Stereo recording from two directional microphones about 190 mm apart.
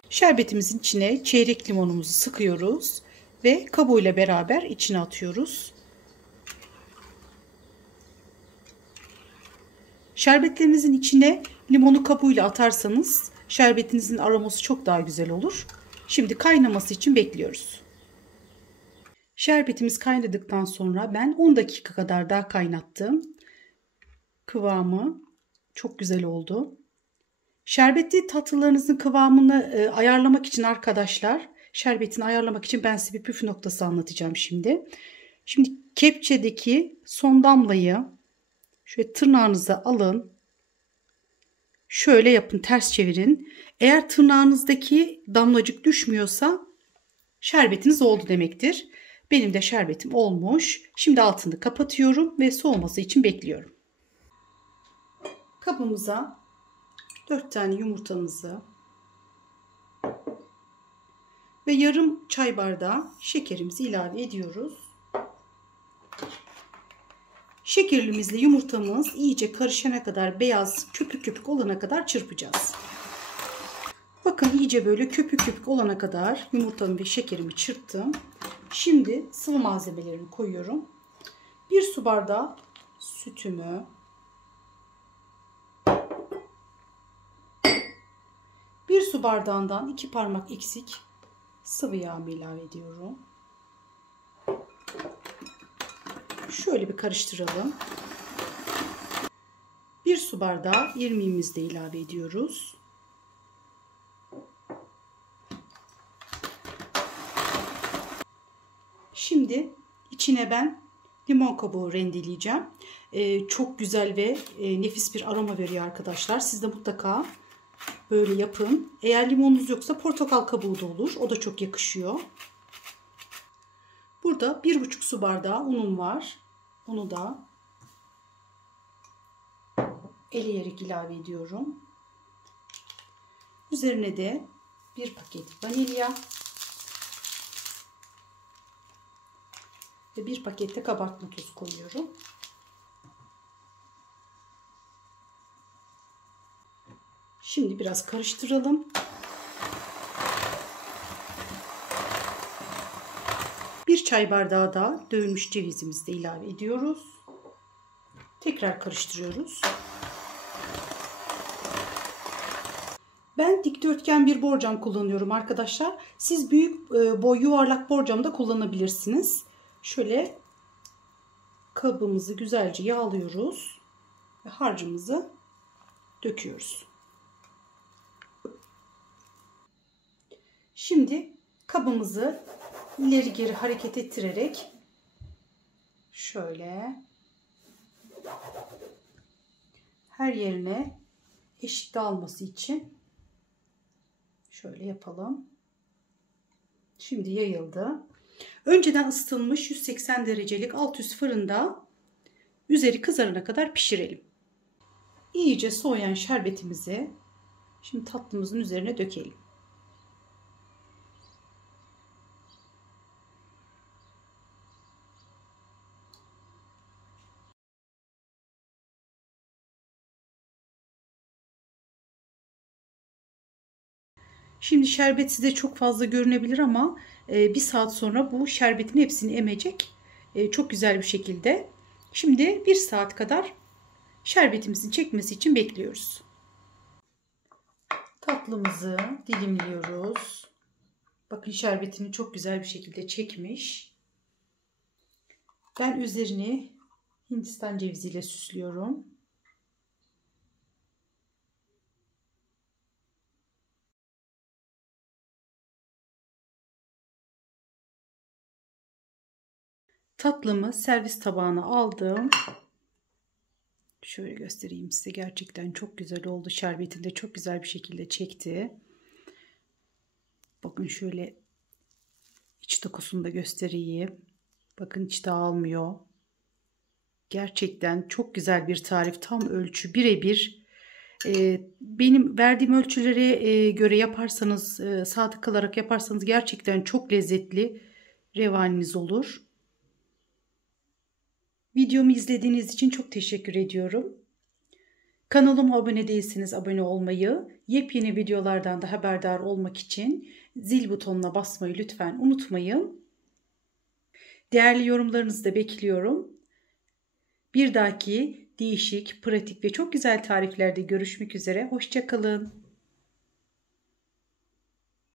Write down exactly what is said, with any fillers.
Şerbetimizin içine çeyrek limonumuzu sıkıyoruz ve kabuğuyla beraber içine atıyoruz. Şerbetlerinizin içine limonu kabuğuyla atarsanız şerbetinizin aroması çok daha güzel olur. Şimdi kaynaması için bekliyoruz. Şerbetimiz kaynadıktan sonra ben on dakika kadar daha kaynattım. Kıvamı çok güzel oldu. Şerbetli tatlılarınızın kıvamını e, ayarlamak için arkadaşlar, şerbetini ayarlamak için ben size bir püf noktası anlatacağım şimdi. Şimdi kepçedeki son damlayı şöyle tırnağınıza alın. Şöyle yapın, ters çevirin. Eğer tırnağınızdaki damlacık düşmüyorsa şerbetiniz oldu demektir. Benim de şerbetim olmuş. Şimdi altını kapatıyorum ve soğuması için bekliyorum. Kabımıza dört tane yumurtamızı ve yarım çay bardağı şekerimizi ilave ediyoruz. Şekerlimizle yumurtamız iyice karışana kadar, beyaz köpük köpük olana kadar çırpacağız. Bakın iyice böyle köpük köpük olana kadar yumurtamı ve şekerimi çırptım. Şimdi sıvı malzemelerimi koyuyorum. Bir su bardağı sütümü, bir su bardağından iki parmak eksik sıvı yağımı ilave ediyorum. Şöyle bir karıştıralım. Bir su bardağı irmiğimizi de ilave ediyoruz. Şimdi içine ben limon kabuğu rendeleyeceğim. Ee, çok güzel ve e, nefis bir aroma veriyor arkadaşlar. Siz de mutlaka böyle yapın. Eğer limonunuz yoksa portakal kabuğu da olur. O da çok yakışıyor. Burada bir buçuk su bardağı unum var. Onu da eleyerek ilave ediyorum. Üzerine de bir paket vanilya ve bir pakette kabartma tozu koyuyorum. Şimdi biraz karıştıralım. Bir çay bardağı da dövülmüş cevizimizi de ilave ediyoruz. Tekrar karıştırıyoruz. Ben dikdörtgen bir borcam kullanıyorum arkadaşlar. Siz büyük boy yuvarlak borcam da kullanabilirsiniz. Şöyle kabımızı güzelce yağlıyoruz ve harcımızı döküyoruz. Şimdi kabımızı ileri geri hareket ettirerek şöyle her yerine eşit dağılması için şöyle yapalım. Şimdi yayıldı. Önceden ısıtılmış yüz seksen derecelik alt üst fırında üzeri kızarana kadar pişirelim. İyice soğuyan şerbetimizi şimdi tatlımızın üzerine dökelim. Şimdi şerbet size çok fazla görünebilir ama bir saat sonra bu şerbetin hepsini emecek. Çok güzel bir şekilde. Şimdi bir saat kadar şerbetimizin çekmesi için bekliyoruz. Tatlımızı dilimliyoruz. Bakın şerbetini çok güzel bir şekilde çekmiş. Ben üzerini Hindistan ceviziyle süslüyorum. Tatlımı servis tabağına aldım. Şöyle göstereyim size. Gerçekten çok güzel oldu. Şerbetini de çok güzel bir şekilde çekti. Bakın şöyle iç dokusunu da göstereyim. Bakın hiç dağılmıyor. Gerçekten çok güzel bir tarif. Tam ölçü birebir. Ee, benim verdiğim ölçülere e, göre yaparsanız, e, sadık kalarak yaparsanız gerçekten çok lezzetli revaniniz olur. Videomu izlediğiniz için çok teşekkür ediyorum. Kanalıma abone değilseniz abone olmayı, yepyeni videolardan da haberdar olmak için zil butonuna basmayı lütfen unutmayın. Değerli yorumlarınızı da bekliyorum. Bir dahaki değişik, pratik ve çok güzel tariflerde görüşmek üzere. Hoşça kalın.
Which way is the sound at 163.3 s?
30° right (ahead or behind).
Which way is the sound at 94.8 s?
5° left (ahead or behind).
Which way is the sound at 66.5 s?
30° right (ahead or behind).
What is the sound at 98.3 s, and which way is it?
Wood, 5° left (ahead or behind).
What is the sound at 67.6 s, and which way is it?
Speech, 40° right (ahead or behind).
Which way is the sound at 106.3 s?
5° left (ahead or behind).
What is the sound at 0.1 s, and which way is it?
Speech, 35° right (ahead or behind).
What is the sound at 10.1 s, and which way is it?
Speech, 40° right (ahead or behind).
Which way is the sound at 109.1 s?
25° right (ahead or behind).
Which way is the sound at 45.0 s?
50° right (ahead or behind).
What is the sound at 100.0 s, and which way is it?
Speech, 35° right (ahead or behind).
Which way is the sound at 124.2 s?
45° right (ahead or behind).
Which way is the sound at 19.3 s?
45° right (ahead or behind).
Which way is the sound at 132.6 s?
15° right (ahead or behind).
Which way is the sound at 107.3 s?
5° left (ahead or behind).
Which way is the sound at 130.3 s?
25° right (ahead or behind).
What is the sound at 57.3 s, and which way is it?
A woman's voice, 40° right (ahead or behind).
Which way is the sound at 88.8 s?
25° right (ahead or behind).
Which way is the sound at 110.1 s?
35° right (ahead or behind).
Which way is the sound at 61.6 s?
40° right (ahead or behind).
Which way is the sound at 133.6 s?
35° right (ahead or behind).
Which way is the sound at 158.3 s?
30° right (ahead or behind).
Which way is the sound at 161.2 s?
5° left (ahead or behind).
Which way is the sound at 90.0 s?
30° right (ahead or behind).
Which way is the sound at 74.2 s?
45° right (ahead or behind).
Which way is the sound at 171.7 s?
30° right (ahead or behind).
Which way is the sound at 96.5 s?
35° right (ahead or behind).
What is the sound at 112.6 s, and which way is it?
Speech, 35° right (ahead or behind).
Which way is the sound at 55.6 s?
30° right (ahead or behind).